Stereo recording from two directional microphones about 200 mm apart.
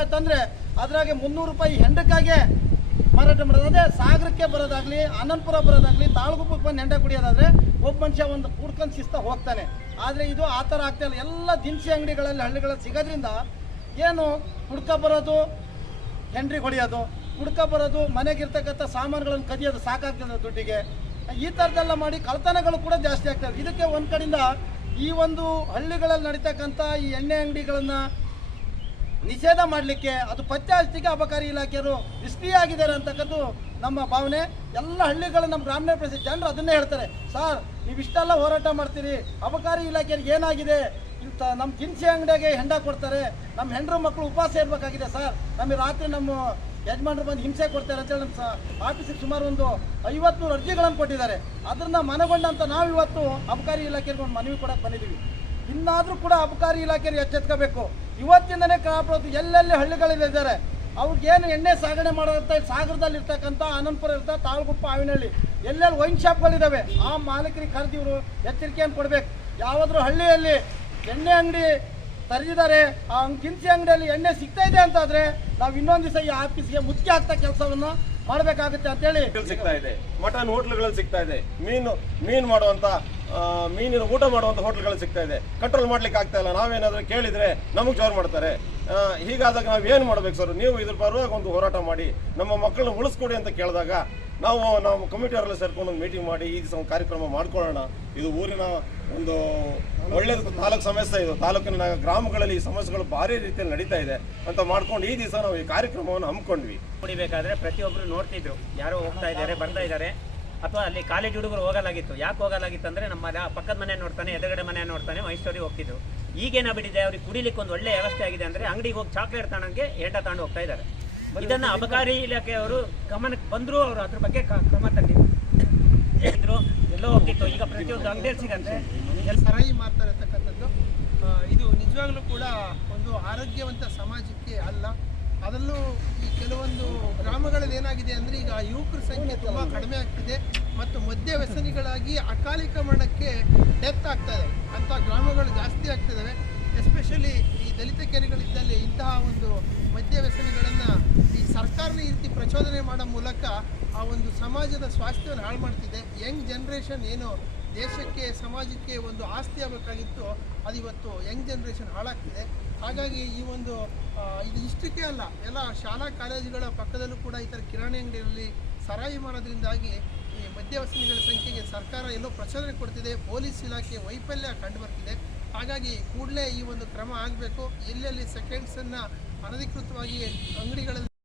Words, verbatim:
ಅಂತಂದ್ರೆ ಅದ್ರಾಗೆ ಮುನ್ನೂರು ರೂಪಾಯಿ ಹೆಂಡಕ್ಕಾಗೆ ಮಾರಾಟ ಮಾಡೋದು. ಅದೇ ಸಾಗರಕ್ಕೆ ಬರೋದಾಗ್ಲಿ, ಆನಂದಪುರ ಬರೋದಾಗ್ಲಿ, ತಾಳಗುಪ್ಪಕ್ಕೆ ಬಂದು ಹೆಂಡ ಕುಡಿಯೋದಾದ್ರೆ ಒಬ್ಬ ಮನುಷ್ಯ ಒಂದು ಕುಡ್ಕೊಂಡು ಶಿಸ್ತ ಹೋಗ್ತಾನೆ. ಆದರೆ ಇದು ಆ ಥರ ಆಗ್ತಾ ಇಲ್ಲ. ಎಲ್ಲ ದಿನಸಿ ಅಂಗಡಿಗಳಲ್ಲಿ ಹಳ್ಳಿಗಳಲ್ಲಿ ಸಿಗೋದ್ರಿಂದ ಏನು ಕುಡ್ಕ ಬರೋದು, ಹೆಂಡ್ರಿಗೆ ಹೊಡೆಯೋದು, ಕುಡ್ಕ ಬರೋದು, ಮನೆಗಿರ್ತಕ್ಕಂಥ ಸಾಮಾನುಗಳನ್ನು ಕದಿಯೋದು, ಸಾಕಾಗ್ತದೆ ದುಡ್ಡಿಗೆ. ಈ ಥರದ್ದೆಲ್ಲ ಮಾಡಿ ಕಳ್ತನಗಳು ಕೂಡ ಜಾಸ್ತಿ ಆಗ್ತದೆ. ಇದಕ್ಕೆ ಒಂದು ಕಡೆಯಿಂದ ಈ ಒಂದು ಹಳ್ಳಿಗಳಲ್ಲಿ ನಡೀತಕ್ಕಂಥ ಈ ಎಣ್ಣೆ ಅಂಗಡಿಗಳನ್ನು ನಿಷೇಧ ಮಾಡಲಿಕ್ಕೆ ಅದು ಪತ್ತೆ ಹಚ್ಚಲಿಕ್ಕೆ ಅಬಕಾರಿ ಇಲಾಖೆಯವರು ನಿಷ್ಕ್ರಿಯಾಗಿದ್ದಾರೆ ಅಂತಕ್ಕದ್ದು ನಮ್ಮ ಭಾವನೆ. ಎಲ್ಲ ಹಳ್ಳಿಗಳು ನಮ್ಮ ಗ್ರಾಮೀಣ ಪ್ರದೇಶ ಜನರು ಅದನ್ನೇ ಹೇಳ್ತಾರೆ, ಸರ್ ನೀವು ಇಷ್ಟೆಲ್ಲ ಹೋರಾಟ ಮಾಡ್ತೀರಿ, ಅಬಕಾರಿ ಇಲಾಖೆಯವ್ರಿಗೆ ಏನಾಗಿದೆ, ಇಂಥ ನಮ್ಮ ದಿನಸಿ ಅಂಗಡಿಗೆ ಹೆಂಡ ಕೊಡ್ತಾರೆ, ನಮ್ಮ ಹೆಂಡರು ಮಕ್ಕಳು ಉಪವಾಸ ಇರಬೇಕಾಗಿದೆ ಸರ್, ನಮಗೆ ರಾತ್ರಿ ನಮ್ಮ ಯಜಮಾನರು ಬಂದು ಹಿಂಸೆ ಕೊಡ್ತಾರೆ ಅಂತೇಳಿ ನಮ್ಮ ಆಫೀಸಿಗೆ ಸುಮಾರು ಒಂದು ಐವತ್ತು ನೂರು ಅರ್ಜಿಗಳನ್ನು ಕೊಟ್ಟಿದ್ದಾರೆ. ಅದನ್ನು ಮನಗೊಂಡಂತ ನಾವು ಇವತ್ತು ಅಬಕಾರಿ ಇಲಾಖೆಗೆ ಒಂದು ಮನವಿ ಕೊಡಕ್ಕೆ ಬಂದಿದ್ದೀವಿ. ಇನ್ನಾದರೂ ಕೂಡ ಅಬಕಾರಿ ಇಲಾಖೆಯಲ್ಲಿ ಎಚ್ಚೆತ್ಕೋಬೇಕು. ಇವತ್ತಿಂದನೇ ಕಾಪಾಡೋದು ಎಲ್ಲೆಲ್ಲಿ ಹಳ್ಳಿಗಳಿದ್ದಾರೆ ಅವ್ರಿಗೇನು ಎಣ್ಣೆ ಸಾಗಣೆ ಮಾಡೋದಂತ ಸಾಗರದಲ್ಲಿ ಇರ್ತಕ್ಕಂಥ ಆನಂದಪುರ ಇರ್ತಾ ತಾಳಗುಪ್ಪ ಆವಿನಹಳ್ಳಿ ಎಲ್ಲೆಲ್ಲಿ ವೈನ್ ಶಾಪ್ಗಳಿದ್ದಾವೆ ಆ ಮಾಲೀಕರಿಗೆ ಕರೆದು ಇವರು ಎಚ್ಚರಿಕೆಯನ್ನು ಕೊಡಬೇಕು. ಯಾವುದಾದ್ರೂ ಹಳ್ಳಿಯಲ್ಲಿ ಎಣ್ಣೆ ಅಂಗಡಿ ತರಿದಿದ್ದಾರೆ, ಆ ದಿನಸಿ ಅಂಗಡಿಯಲ್ಲಿ ಎಣ್ಣೆ ಸಿಗ್ತಾ ಇದೆ ಅಂತಾದರೆ ನಾವು ಇನ್ನೊಂದು ದಿವಸ ಈ ಆಫೀಸ್ಗೆ ಮುಖ್ಯ ಆಗ್ತಾ ಕೆಲಸವನ್ನು ಮಾಡಬೇಕಾಗುತ್ತೆ ಅಂತೇಳಿ ಸಿಗ್ತಾ ಇದೆ. ಮಟನ್ ಹೋಟ್ಲ್ಗಳಲ್ಲಿ ಸಿಗ್ತಾ ಇದೆ, ಮೀನು ಮೀನು ಮಾಡುವಂತ ಮೀನಿನ ಊಟ ಮಾಡುವಂತ ಹೋಟ್ಲ್ಗಳು ಸಿಗ್ತಾ ಇದೆ. ಕಂಟ್ರೋಲ್ ಮಾಡ್ಲಿಕ್ಕೆ ಆಗ್ತಾ ಇಲ್ಲ. ನಾವೇನಾದ್ರೂ ಕೇಳಿದ್ರೆ ನಮಗೆ ಜೋರು ಮಾಡ್ತಾರೆ. ಹೀಗಾದಾಗ ನಾವು ಏನು ಮಾಡ್ಬೇಕು ಸರ್? ನೀವು ಇದ್ರ ಪರವಾಗಿ ಒಂದು ಹೋರಾಟ ಮಾಡಿ ನಮ್ಮ ಮಕ್ಕಳನ್ನ ಉಳಿಸ್ಕೊಡಿ ಅಂತ ಕೇಳಿದಾಗ ನಾವು ನಾವು ಕಮಿಟಿಯವರೆಲ್ಲ ಸೇರ್ಕೊಂಡು ಒಂದು ಮೀಟಿಂಗ್ ಮಾಡಿ ಈ ದಿವಸ ಒಂದು ಕಾರ್ಯಕ್ರಮ ಮಾಡ್ಕೊಳ್ಳೋಣ. ಇದು ಊರಿನ ಒಂದು ಒಳ್ಳೆಯದು ತಾಲೂಕು ಸಮಸ್ಯೆ, ಇದು ತಾಲೂಕಿನ ಗ್ರಾಮಗಳಲ್ಲಿ ಈ ಸಮಸ್ಯೆಗಳು ಭಾರಿ ರೀತಿಯಲ್ಲಿ ನಡೀತಾ ಇದೆ ಅಂತ ಮಾಡ್ಕೊಂಡು ಈ ದಿವಸ ನಾವು ಈ ಕಾರ್ಯಕ್ರಮವನ್ನು ಹಮ್ಮಿಕೊಂಡ್ವಿ. ಕುಡಿಬೇಕಾದ್ರೆ ಪ್ರತಿಯೊಬ್ಬರು ನೋಡ್ತಿದ್ರು, ಯಾರೋ ಹೋಗ್ತಾ ಇದ್ದಾರೆ ಬರ್ತಾ ಇದ್ದಾರೆ, ಅಥವಾ ಅಲ್ಲಿ ಕಾಲೇಜ್ ಹುಡುಗರು ಹೋಗಲಾಗಿತ್ತು. ಯಾಕೆ ಹೋಗಲಾಗಿತ್ತು ಅಂದರೆ ನಮ್ಮ ಪಕ್ಕದ ಮನೆ ನೋಡ್ತಾನೆ, ಎದುರುಗಡೆ ಮನೆ ನೋಡ್ತಾನೆ, ಮೈಸೂರಿಗೆ ಹೋಗ್ತಿದ್ರು. ಈಗೇನಾಗ್ಬಿಟ್ಟಿದೆ, ಅವ್ರಿಗೆ ಕುಡಿಲಿಕ್ಕೆ ಒಂದು ಒಳ್ಳೆ ವ್ಯವಸ್ಥೆ ಆಗಿದೆ ಅಂದರೆ ಅಂಗಡಿಗೆ ಹೋಗಿ ಚಾಕ್ಲೇಟ್ ತಗೊಂಡಂಗೆ ಹೆಂಡ ತಗೊಂಡು ಹೋಗ್ತಾ ಇದ್ದಾರೆ. ಇದನ್ನು ಅಬಕಾರಿ ಇಲಾಖೆಯವರು ಗಮನಕ್ಕೆ ಬಂದರೂ ಅವರು ಅದ್ರ ಬಗ್ಗೆ ಕ್ರಮ ತಗೊಂಡಿದ್ರು. ಎಲ್ಲೋ ಹೋಗಿತ್ತು, ಈಗ ಪ್ರತಿಯೊಂದು ಅಂಗಡಿಯಲ್ಲಿ ಸಿಗಂತೆ ಸರಾಯಿ ಮಾಡ್ತಾ ಇರತಕ್ಕಂಥದ್ದು. ಇದು ನಿಜವಾಗ್ಲೂ ಕೂಡ ಒಂದು ಆರೋಗ್ಯವಂತ ಸಮಾಜಕ್ಕೆ ಅಲ್ಲ. ಅದರಲ್ಲೂ ಈ ಕೆಲವೊಂದು ಗ್ರಾಮಗಳಲ್ಲಿ ಏನಾಗಿದೆ ಅಂದರೆ ಈಗ ಯುವಕರ ಸಂಖ್ಯೆ ತುಂಬ ಕಡಿಮೆ ಆಗ್ತಿದೆ ಮತ್ತು ಮದ್ಯ ವ್ಯಸನಿಗಳಾಗಿ ಅಕಾಲಿಕ ಮರಣಕ್ಕೆ ಡೆತ್ ಆಗ್ತಾ ಇದೆ ಅಂಥ ಗ್ರಾಮಗಳು ಜಾಸ್ತಿ ಆಗ್ತಿದ್ದಾವೆ. ಎಸ್ಪೆಷಲಿ ಈ ದಲಿತ ಕೆರೆಗಳಿದ್ದಲ್ಲಿ ಇಂತಹ ಒಂದು ಮದ್ಯ ವ್ಯಸನಿಗಳನ್ನು ಈ ಸರ್ಕಾರನೇ ಈ ರೀತಿ ಪ್ರಚೋದನೆ ಮಾಡೋ ಮೂಲಕ ಆ ಒಂದು ಸಮಾಜದ ಸ್ವಾಸ್ಥ್ಯವನ್ನು ಹಾಳು ಮಾಡ್ತಿದೆ. ಯಂಗ್ ಜನ್ರೇಷನ್ ಏನು ದೇಶಕ್ಕೆ ಸಮಾಜಕ್ಕೆ ಒಂದು ಆಸ್ತಿ ಆಗಬೇಕಾಗಿತ್ತು ಅದು ಇವತ್ತು ಯಂಗ್ ಜನ್ರೇಷನ್ ಹಾಳಾಗ್ತಿದೆ. ಹಾಗಾಗಿ ಈ ಒಂದು ಇದು ಇಷ್ಟಕ್ಕೆ ಅಲ್ಲ, ಎಲ್ಲ ಶಾಲಾ ಕಾಲೇಜುಗಳ ಪಕ್ಕದಲ್ಲೂ ಕೂಡ ಈ ಥರ ಕಿರಾಣಿ ಅಂಗಡಿಯಲ್ಲಿ ಸರಾಯಿ ಮಾಡೋದ್ರಿಂದಾಗಿ ಈ ಮದ್ಯವ್ಯಸನಿಗಳ ಸಂಖ್ಯೆಗೆ ಸರ್ಕಾರ ಎಲ್ಲೋ ಪ್ರಚೋದನೆ ಕೊಡ್ತಿದೆ. ಪೊಲೀಸ್ ಇಲಾಖೆ ವೈಫಲ್ಯ ಕಂಡುಬರ್ತಿದೆ. ಹಾಗಾಗಿ ಕೂಡಲೇ ಈ ಒಂದು ಕ್ರಮ ಆಗಬೇಕು. ಎಲ್ಲೆಲ್ಲಿ ಸೆಕೆಂಡ್ಸನ್ನು ಅನಧಿಕೃತವಾಗಿ ಅಂಗಡಿಗಳಲ್ಲಿ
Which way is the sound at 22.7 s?
Centre (ahead or behind).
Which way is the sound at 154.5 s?
Centre (ahead or behind).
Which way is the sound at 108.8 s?
Centre (ahead or behind).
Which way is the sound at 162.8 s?
25° left (ahead or behind).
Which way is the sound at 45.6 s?
5° right (ahead or behind).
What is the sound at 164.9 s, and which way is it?
Speech, 10° left (ahead or behind).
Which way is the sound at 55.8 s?
15° right (ahead or behind).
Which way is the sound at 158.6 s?
10° right (ahead or behind).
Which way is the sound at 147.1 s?
Centre (ahead or behind).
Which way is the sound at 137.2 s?
Centre (ahead or behind).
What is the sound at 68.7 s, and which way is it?
A man's voice, 5° right (ahead or behind).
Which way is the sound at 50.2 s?
5° right (ahead or behind).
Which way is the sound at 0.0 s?
5° right (ahead or behind).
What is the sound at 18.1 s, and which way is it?
Speech, centre (ahead or behind).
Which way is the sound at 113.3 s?
5° left (ahead or behind).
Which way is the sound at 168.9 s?
Centre (ahead or behind).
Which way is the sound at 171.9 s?
Centre (ahead or behind).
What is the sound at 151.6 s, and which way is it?
Speech, centre (ahead or behind).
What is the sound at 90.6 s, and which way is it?
A man's voice, 10° left (ahead or behind).